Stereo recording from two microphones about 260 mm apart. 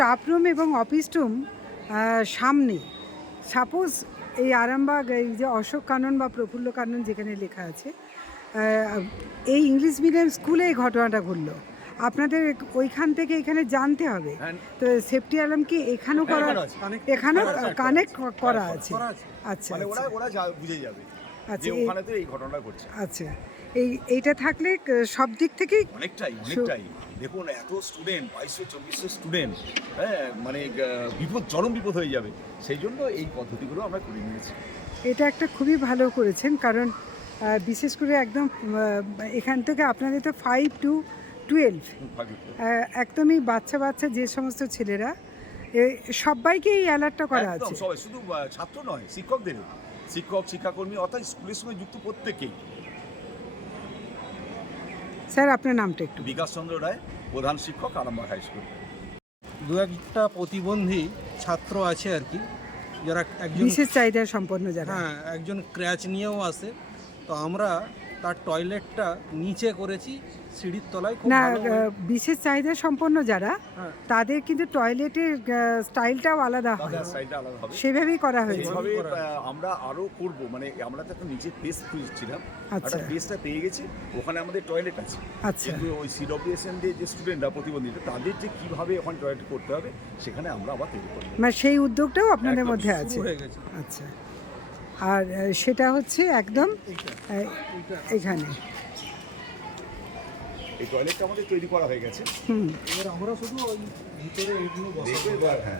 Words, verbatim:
Staff room এবং office room সামনে, suppose এই আরামবাগ এই যে অশোক কানন বা প্রফুল্ল কানন যেখানে লেখা আছে, এই ইংলিশ মিডিয়াম স্কুলে এই ঘটনাটা ঘটলো, আপনাদের ওইখান থেকে এখানে জানতে হবে তো সেফটি অ্যালার্ম কি এখানেও করা, এখানেও কানেক্ট করা আছে? আচ্ছা ওরা ওরা বুঝে যাবে আচ্ছা ওখানে তো এই ঘটনাটা ঘটছে। আচ্ছা এই এইটা থাকলে সব দিক থেকেই অনেকটাই অনেকটাই দেখুন এত স্টুডেন্ট বাইশশো চব্বিশশো স্টুডেন্ট, হ্যাঁ মানে বিপদ চরম বিপদ হয়ে যাবে, সেই জন্য এই পদ্ধতিগুলো আমরা করে নিয়েছি। এটা একটা খুবই ভালো করেছেন, কারণ বিশেষ করে একদম এখান থেকে আপনাদের তো ফাইভ টু টুয়েলভ একদমই বাচ্চা বাচ্চা যে সমস্ত ছেলেরা, সবাইকে এই অ্যালার্টটা করা আছে। সবাই, শুধু ছাত্র নয়, শিক্ষকদের, শিক্ষক শিক্ষাকর্মী অর্থাৎ স্কুলের সঙ্গে যুক্ত প্রত্যেকেই। স্যার আপনার নামটা একটু? বিকাশ চন্দ্র রায়, প্রধান শিক্ষক, আরামবাগ হাই স্কুল। দু একটা প্রতিবন্ধী ছাত্র আছে আর কি, যারা একজন বিশেষ চাহিদা সম্পন্ন, যারা হ্যাঁ একজন ক্র্যাচ নিয়েও আসে, তো আমরা তার টয়লেটটা নিচে করেছি সিঁড়ির তলায়। না বিশেষ চাহিদা সম্পন্ন যারা তাদের কিন্তু টয়লেটের স্টাইলটাও আলাদা হয়, সেভাবেই করা হয়েছে। আমরা আরও করব, মানে আমরা তো নিচে পেস খুঁজছিলাম, আচ্ছা পেসটা পেয়ে গেছি, ওখানে আমাদের টয়লেট আছে। আচ্ছা কিন্তু ওই সিডব্লিউএসএন দিয়ে যে স্টুডেন্টরা প্রতিবন্ধীরা তাদের যে কীভাবে ওখানে টয়লেট করতে হবে সেখানে আমরা আবার তৈরি করব, মানে সেই উদ্যোগটাও আপনাদের মধ্যে আছে। আচ্ছা আর সেটা হচ্ছে একদম এখানে এই টয়লেটটা আমাদের তৈরি করা হয়ে গেছে। এবার আমরা শুধু ভিতরে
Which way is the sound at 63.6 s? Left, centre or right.
Centre.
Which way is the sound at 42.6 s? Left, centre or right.
Centre.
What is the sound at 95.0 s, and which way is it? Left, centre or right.
Speech, centre.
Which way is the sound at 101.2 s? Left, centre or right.
Right.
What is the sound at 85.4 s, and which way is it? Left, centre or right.
Speech, centre.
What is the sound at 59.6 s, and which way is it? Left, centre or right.
Speech, centre.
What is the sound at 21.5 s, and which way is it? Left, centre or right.
Speech, centre.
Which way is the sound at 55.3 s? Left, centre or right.
Centre.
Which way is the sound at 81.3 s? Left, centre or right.
Centre.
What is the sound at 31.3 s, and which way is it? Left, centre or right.
Speech, centre.